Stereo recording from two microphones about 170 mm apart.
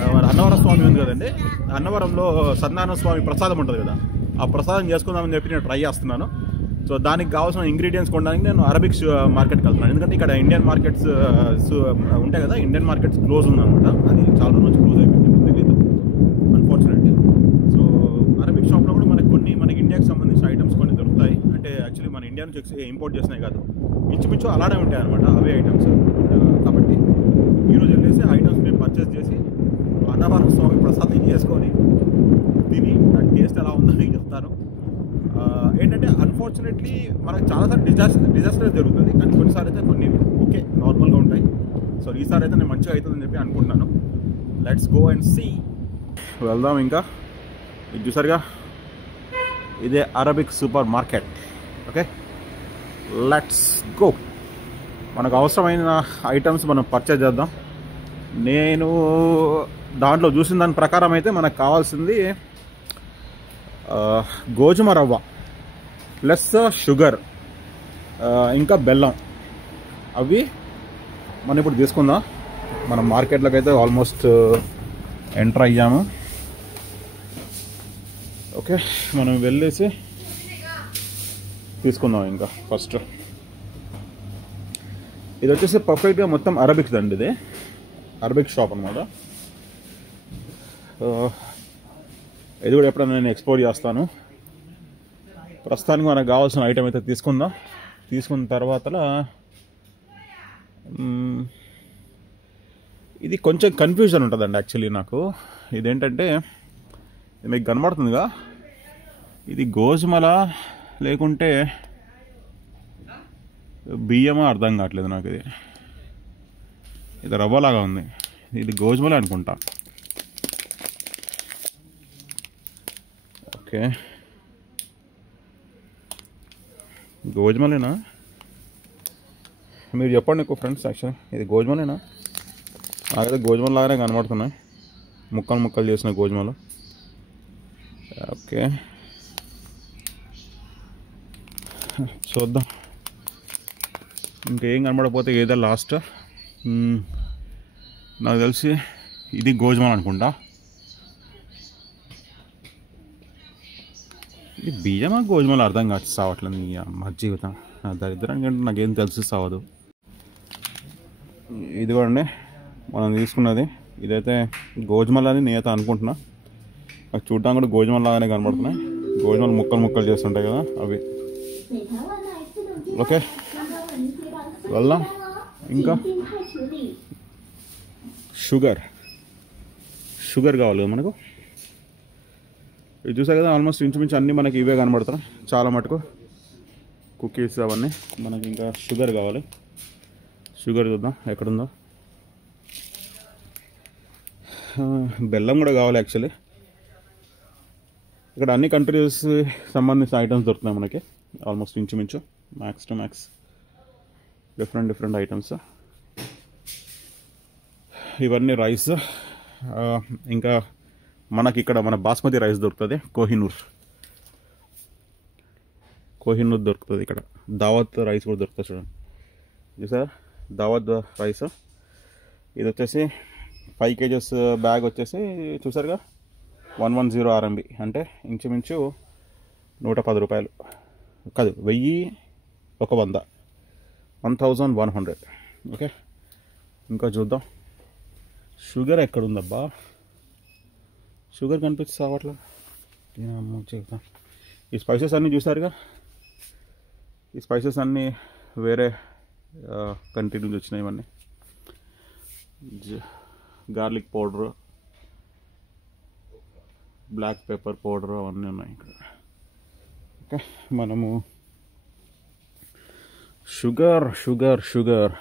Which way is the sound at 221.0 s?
15° right (ahead or behind).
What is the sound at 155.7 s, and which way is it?
Speech, 30° right (ahead or behind).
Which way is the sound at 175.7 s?
15° right (ahead or behind).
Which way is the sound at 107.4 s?
20° right (ahead or behind).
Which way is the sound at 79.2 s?
45° right (ahead or behind).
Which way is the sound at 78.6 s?
25° right (ahead or behind).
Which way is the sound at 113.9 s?
50° right (ahead or behind).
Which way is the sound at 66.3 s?
15° right (ahead or behind).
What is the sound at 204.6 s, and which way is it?
Speech, 25° right (ahead or behind).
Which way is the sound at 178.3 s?
30° right (ahead or behind).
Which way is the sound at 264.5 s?
5° right (ahead or behind).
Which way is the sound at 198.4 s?
30° right (ahead or behind).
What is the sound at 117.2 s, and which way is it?
Speech, 45° right (ahead or behind).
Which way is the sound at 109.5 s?
45° right (ahead or behind).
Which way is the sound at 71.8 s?
15° right (ahead or behind).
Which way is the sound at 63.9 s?
20° right (ahead or behind).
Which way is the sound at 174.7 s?
30° right (ahead or behind).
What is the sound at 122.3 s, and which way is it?
Crumpling, 60° right (ahead or behind).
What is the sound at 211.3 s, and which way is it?
Speech, 15° right (ahead or behind).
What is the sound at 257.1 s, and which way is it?
Speech, 35° right (ahead or behind).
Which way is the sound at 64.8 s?
25° right (ahead or behind).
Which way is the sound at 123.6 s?
40° right (ahead or behind).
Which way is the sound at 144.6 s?
55° right (ahead or behind).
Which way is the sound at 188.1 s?
45° right (ahead or behind).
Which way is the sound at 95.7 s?
25° right (ahead or behind).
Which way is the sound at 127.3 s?
65° right (ahead or behind).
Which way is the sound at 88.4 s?
25° right (ahead or behind).